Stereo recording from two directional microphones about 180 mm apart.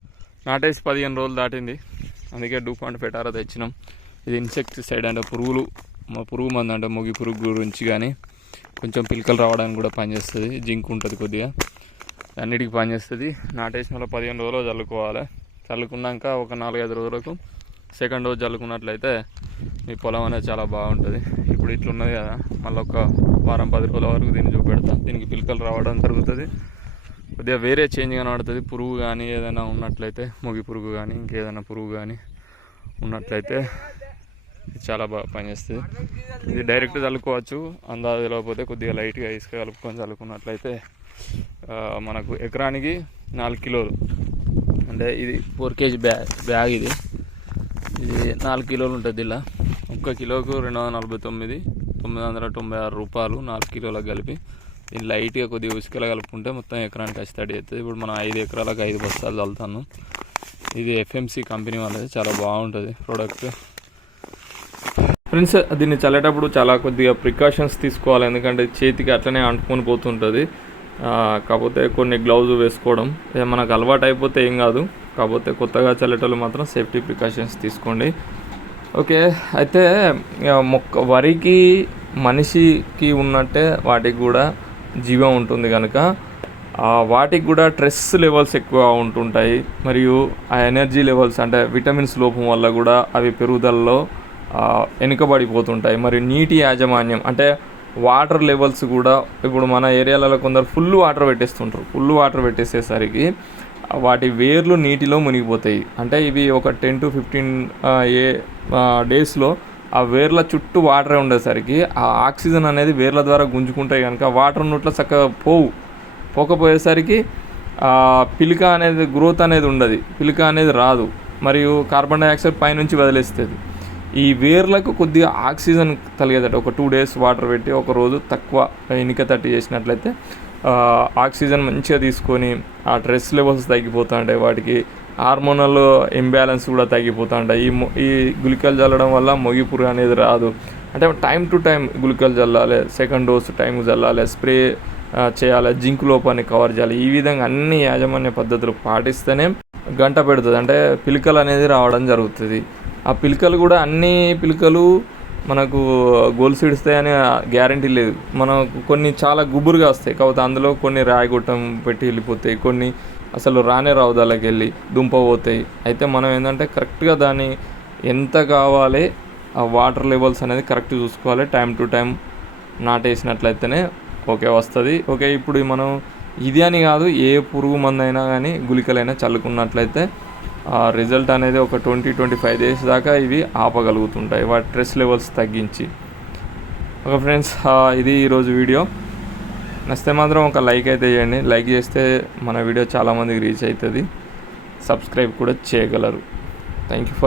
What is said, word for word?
నాటేసి పదిహేను రోజులు దాటింది, అందుకే డూపాంట్ ఫెటారా తెచ్చినాం. ఇది ఇన్సెక్టిసైడ్ అంటే పురుగులు పురుగు మందు అంటే మొగి పురుగు గురించి కానీ కొంచెం పిలకలు రావడానికి కూడా పనిచేస్తుంది. జింక్ ఉంటుంది కొద్దిగా, అన్నిటికీ పనిచేస్తుంది. నాటేసిన వల్ల పదిహేను రోజులు చల్లుకోవాలి. చల్లుకున్నాక ఒక నాలుగైదు రోజులకు సెకండ్ డోస్ చల్లుకున్నట్లయితే మీ పొలం అనేది చాలా బాగుంటుంది. ఇప్పుడు ఇట్లున్నది కదా, మళ్ళీ ఒక వారం పది రోజుల వరకు దీన్ని చూపెడతా. దీనికి పిలకలు రావడం జరుగుతుంది, కొద్దిగా వేరే చేంజ్ కనబడుతుంది. పురుగు కానీ ఏదైనా ఉన్నట్లయితే, మొగి పురుగు కానీ ఇంకేదైనా పురుగు కానీ ఉన్నట్లయితే చాలా బాగా పనిచేస్తుంది. ఇది డైరెక్ట్ చల్లుకోవచ్చు, అందాజు లేకపోతే కొద్దిగా లైట్గా ఇసుక కలుపుకొని చల్లుకున్నట్లయితే మనకు ఎకరానికి నాలుగు కిలోలు అంటే ఇది ఫోర్ కేజీ బ్యాగ్ బ్యాగ్ ఇది ఇది నాలుగు కిలోలు ఉంటుంది. ఇలా ఒక్క కిలోకు రెండు వందల నలభై తొమ్మిది తొమ్మిది వందల తొంభై ఆరు రూపాయలు నాలుగు కిలోలకు కలిపి. దీన్ని లైట్గా కొద్దిగా ఉసుకలా కలుపుకుంటే మొత్తం ఎకరానికి కష్టడి అవుతుంది. ఇప్పుడు మనం ఐదు ఎకరాలకు ఐదు బస్తాలు చల్లుతాను. ఇది ఎఫ్ఎంసి కంపెనీ వాళ్ళది, చాలా బాగుంటుంది ప్రోడక్ట్. ఫ్రెండ్స్, దీన్ని చల్లేటప్పుడు చాలా కొద్దిగా ప్రికాషన్స్ తీసుకోవాలి, ఎందుకంటే చేతికి అట్లనే అంటుకొని పోతుంటుంది. కాకపోతే కొన్ని గ్లౌజ్ వేసుకోవడం మనకు అలవాటు అయిపోతే ఏం కాదు, కాకపోతే కొత్తగా చల్లేటోళ్ళు మాత్రం సేఫ్టీ ప్రికాషన్స్ తీసుకోండి. ఓకే, అయితే మొక్క వరికి మనిషికి ఉన్నట్టే వాటికి కూడా జీవం ఉంటుంది కనుక వాటికి కూడా స్ట్రెస్ లెవెల్స్ ఎక్కువ ఉంటుంటాయి. మరియు ఆ ఎనర్జీ లెవెల్స్ అంటే విటమిన్స్ లోపం వల్ల కూడా అవి పెరుగుదలలో వెనుకబడిపోతుంటాయి. మరియు నీటి యాజమాన్యం అంటే వాటర్ లెవెల్స్ కూడా, ఇప్పుడు మన ఏరియాలలో కొందరు ఫుల్ వాటర్ పెట్టేస్తుంటారు. ఫుల్ వాటర్ పెట్టేసేసరికి వాటి వేర్లు నీటిలో మునిగిపోతాయి. అంటే ఇవి ఒక టెన్ టు ఫిఫ్టీన్ ఏ డేస్లో ఆ వేర్ల చుట్టూ వాటరే ఉండేసరికి ఆ ఆక్సిజన్ అనేది వేర్ల ద్వారా గుంజుకుంటాయి కనుక వాటర్ నోట్లో చక్కగా పోవు. పోకపోయేసరికి పిలిక అనేది గ్రోత్ అనేది ఉండదు, పిలిక అనేది రాదు. మరియు కార్బన్ డైఆక్సైడ్ పైనుంచి వదిలేస్తుంది. ఈ వేర్లకు కొద్దిగా ఆక్సిజన్ కలిగేదట. ఒక టూ డేస్ వాటర్ పెట్టి ఒక రోజు తక్కువ ఇనిక తట్టి చేసినట్లయితే ఆక్సిజన్ మంచిగా తీసుకొని ఆ స్ట్రెస్ లెవెల్స్ తగ్గిపోతూ ఉంటాయి. వాటికి హార్మోనల్ ఇంబ్యాలెన్స్ కూడా తగ్గిపోతూ ఉంటాయి. ఈ ఈ గుళికలు చల్లడం వల్ల మొగి పురుగు అనేది రాదు. అంటే టైం టు టైం గుళికలు చల్లాలి, సెకండ్ డోస్ టైంకి చల్లాలి, స్ప్రే చేయాలి, జింక్ లోపాన్ని కవర్ చేయాలి. ఈ విధంగా అన్ని యాజమాన్య పద్ధతులు పాటిస్తేనే గంట పెడుతుంది, అంటే పిలకలు అనేది రావడం జరుగుతుంది. ఆ పిలకలు కూడా అన్ని పిలకలు మనకు గోల్స్ ఇస్తాయని గ్యారంటీ లేదు. మనకు కొన్ని చాలా గుబురుగా వస్తాయి, కాకపోతే అందులో కొన్ని రాయగొట్టం పెట్టి వెళ్ళిపోతాయి, కొన్ని అసలు రానే రావు, దానికి వెళ్ళి దుంప పోతాయి. అయితే మనం ఏంటంటే కరెక్ట్గా దాన్ని ఎంత కావాలి ఆ వాటర్ లెవెల్స్ అనేది కరెక్ట్ చూసుకోవాలి. టైం టు టైం నాటేసినట్లయితేనే ఓకే వస్తుంది. ఓకే, ఇప్పుడు మనం ఇది అని కాదు, ఏ పురుగు మందు అయినా కానీ గుళికలైనా చల్లుకున్నట్లయితే ఆ రిజల్ట్ అనేది ఒక ట్వంటీ ట్వంటీ ఫైవ్ డేస్ దాకా ఇవి ఆపగలుగుతుంటాయి, వాటి స్ట్రెస్ లెవెల్స్ తగ్గించి. ఓకే ఫ్రెండ్స్, ఇది ఈరోజు వీడియో. నచ్చితే మాత్రం ఒక లైక్ అయితే చేయండి. లైక్ చేస్తే మన వీడియో చాలామందికి రీచ్ అవుతుంది. సబ్స్క్రైబ్ కూడా చేయగలరు. Thank you for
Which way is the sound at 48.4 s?
20° left (ahead or behind).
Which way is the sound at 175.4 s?
15° right (ahead or behind).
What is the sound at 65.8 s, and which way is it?
Speech, 10° right (ahead or behind).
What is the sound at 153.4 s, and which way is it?
Speech, 15° right (ahead or behind).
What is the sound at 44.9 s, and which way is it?
Speech, 15° left (ahead or behind).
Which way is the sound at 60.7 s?
40° left (ahead or behind).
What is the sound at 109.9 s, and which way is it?
Speech, 15° right (ahead or behind).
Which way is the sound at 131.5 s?
15° right (ahead or behind).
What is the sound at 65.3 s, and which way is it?
Speech, 10° right (ahead or behind).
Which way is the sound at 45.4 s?
30° left (ahead or behind).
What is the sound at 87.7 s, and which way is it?
Speech, 15° right (ahead or behind).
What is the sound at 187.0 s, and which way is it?
Speech, 15° right (ahead or behind).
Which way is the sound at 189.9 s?
15° right (ahead or behind).